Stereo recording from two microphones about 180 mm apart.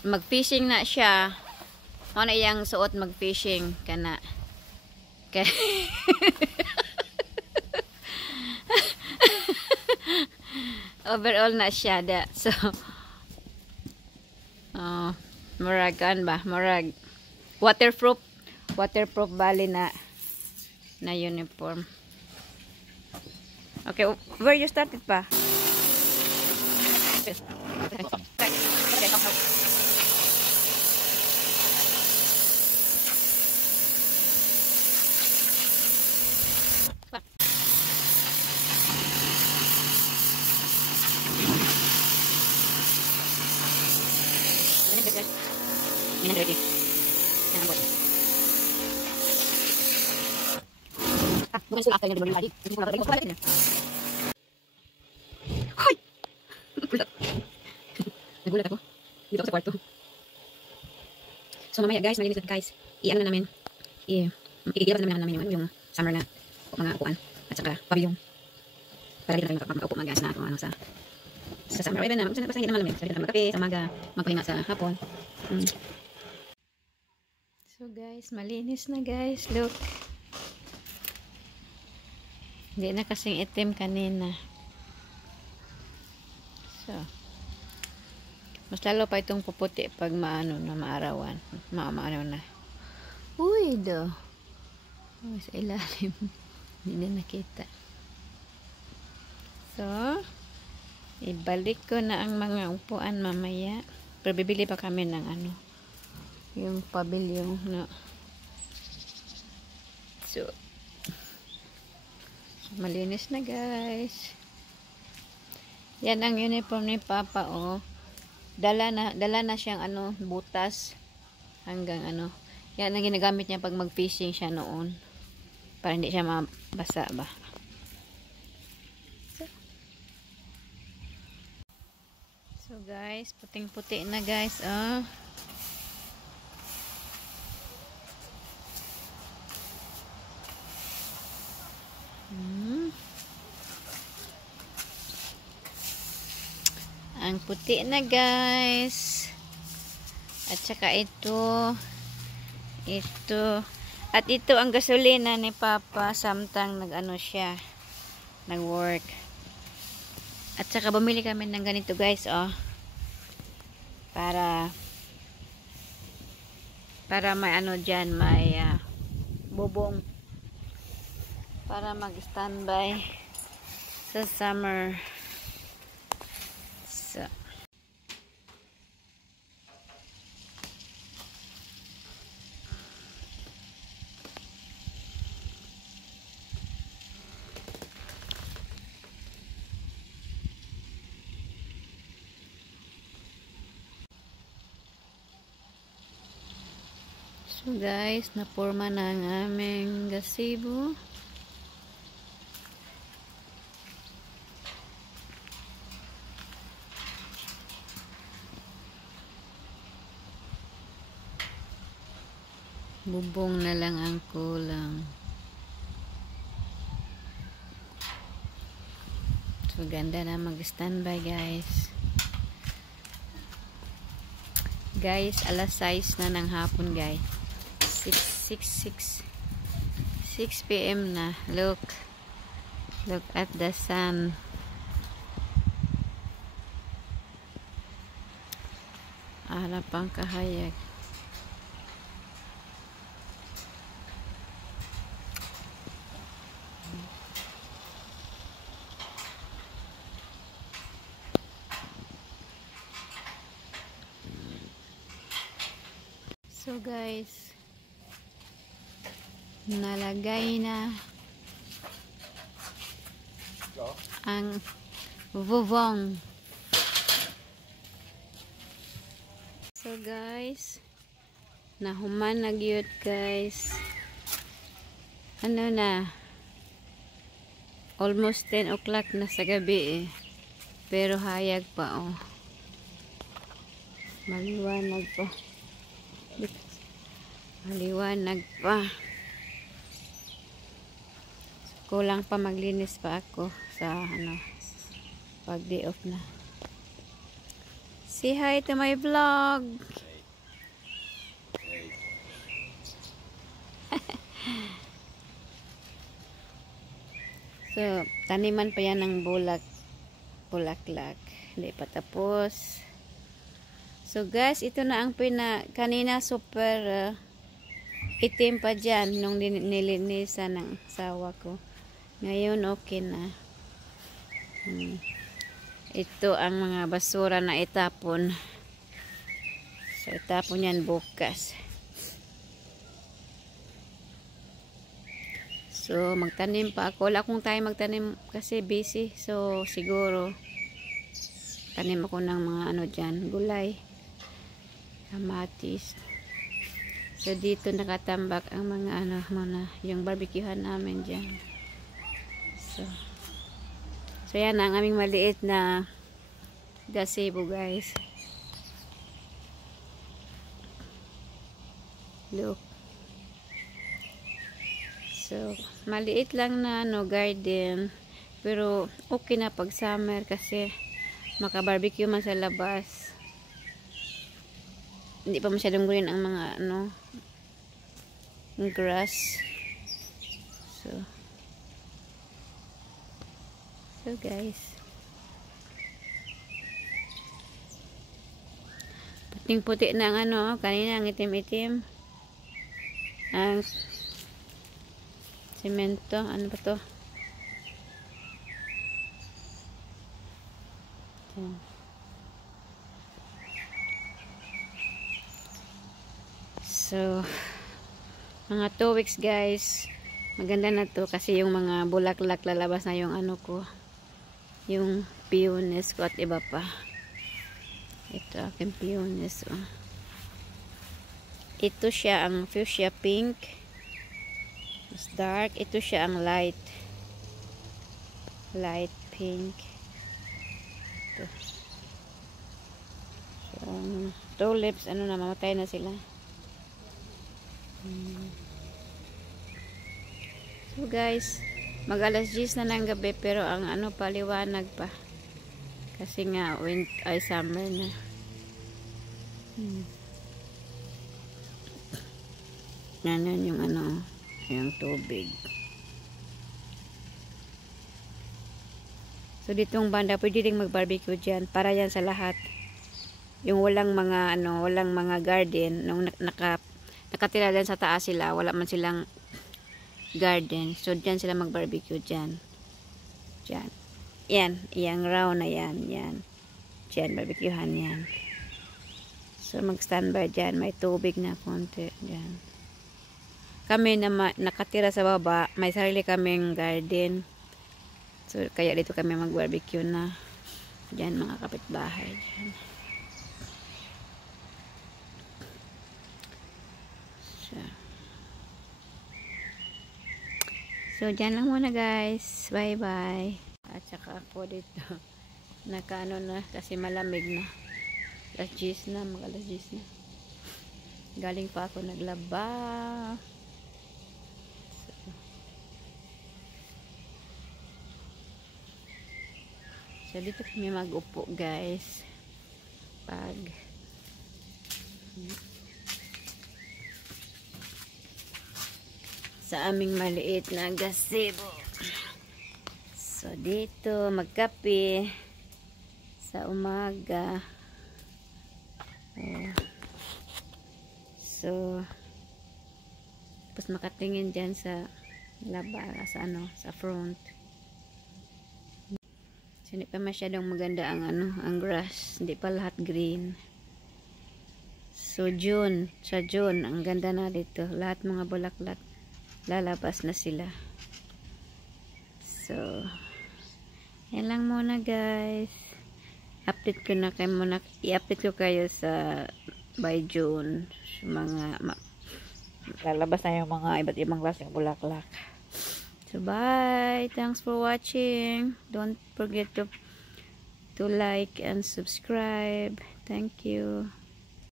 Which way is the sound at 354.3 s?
5° right (ahead or behind).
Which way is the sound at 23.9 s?
5° right (ahead or behind).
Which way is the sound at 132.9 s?
Centre (ahead or behind).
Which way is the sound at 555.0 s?
5° right (ahead or behind).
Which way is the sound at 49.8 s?
60° right (ahead or behind).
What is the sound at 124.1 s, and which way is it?
Speech, 5° right (ahead or behind).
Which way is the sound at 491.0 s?
Centre (ahead or behind).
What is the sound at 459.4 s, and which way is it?
Speech, 5° left (ahead or behind).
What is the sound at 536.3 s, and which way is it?
Speech, 20° left (ahead or behind).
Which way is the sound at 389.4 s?
5° right (ahead or behind).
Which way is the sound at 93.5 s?
20° right (ahead or behind).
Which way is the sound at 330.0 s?
Centre (ahead or behind).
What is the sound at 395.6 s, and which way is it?
Speech, 5° right (ahead or behind).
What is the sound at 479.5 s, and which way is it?
Speech, 5° left (ahead or behind).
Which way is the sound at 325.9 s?
5° right (ahead or behind).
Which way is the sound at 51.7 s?
30° right (ahead or behind).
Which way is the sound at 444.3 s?
5° right (ahead or behind).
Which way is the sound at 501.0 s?
5° right (ahead or behind).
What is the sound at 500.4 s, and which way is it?
Cricket, 10° right (ahead or behind).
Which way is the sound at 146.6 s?
Centre (ahead or behind).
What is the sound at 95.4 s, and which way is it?
Speech, centre (ahead or behind).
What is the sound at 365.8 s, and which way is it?
Speech, 5° right (ahead or behind).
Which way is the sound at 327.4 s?
Centre (ahead or behind).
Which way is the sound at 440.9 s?
5° right (ahead or behind).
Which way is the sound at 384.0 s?
5° right (ahead or behind).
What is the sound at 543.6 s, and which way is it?
Speech, 5° right (ahead or behind).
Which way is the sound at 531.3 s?
Centre (ahead or behind).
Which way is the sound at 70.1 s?
Centre (ahead or behind).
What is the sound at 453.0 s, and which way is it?
Speech, 5° left (ahead or behind).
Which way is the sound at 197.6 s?
5° right (ahead or behind).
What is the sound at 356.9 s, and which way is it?
Speech, centre (ahead or behind).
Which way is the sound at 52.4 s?
20° left (ahead or behind).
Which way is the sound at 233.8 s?
5° right (ahead or behind).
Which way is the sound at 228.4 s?
5° right (ahead or behind).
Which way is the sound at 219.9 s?
5° right (ahead or behind).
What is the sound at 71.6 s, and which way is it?
Speech, centre (ahead or behind).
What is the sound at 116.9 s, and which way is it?
A woman's voice, 5° left (ahead or behind).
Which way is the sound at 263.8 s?
10° right (ahead or behind).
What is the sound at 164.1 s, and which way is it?
Speech, 5° right (ahead or behind).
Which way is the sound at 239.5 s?
Centre (ahead or behind).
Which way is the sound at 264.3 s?
Centre (ahead or behind).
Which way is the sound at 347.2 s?
5° right (ahead or behind).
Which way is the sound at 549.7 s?
Centre (ahead or behind).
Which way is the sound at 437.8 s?
60° right (ahead or behind).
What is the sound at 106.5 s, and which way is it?
Speech, 10° right (ahead or behind).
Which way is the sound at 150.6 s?
Centre (ahead or behind).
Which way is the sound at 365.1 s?
Centre (ahead or behind).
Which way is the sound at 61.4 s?
5° left (ahead or behind).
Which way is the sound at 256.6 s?
Centre (ahead or behind).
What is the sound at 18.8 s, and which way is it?
Speech, 20° right (ahead or behind).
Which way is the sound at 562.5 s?
Centre (ahead or behind).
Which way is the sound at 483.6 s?
Centre (ahead or behind).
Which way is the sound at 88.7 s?
Centre (ahead or behind).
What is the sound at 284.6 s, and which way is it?
Speech, 15° left (ahead or behind).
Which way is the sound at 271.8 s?
Centre (ahead or behind).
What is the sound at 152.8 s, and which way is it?
Speech, centre (ahead or behind).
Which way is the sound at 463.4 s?
5° left (ahead or behind).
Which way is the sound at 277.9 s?
5° left (ahead or behind).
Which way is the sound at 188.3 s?
10° right (ahead or behind).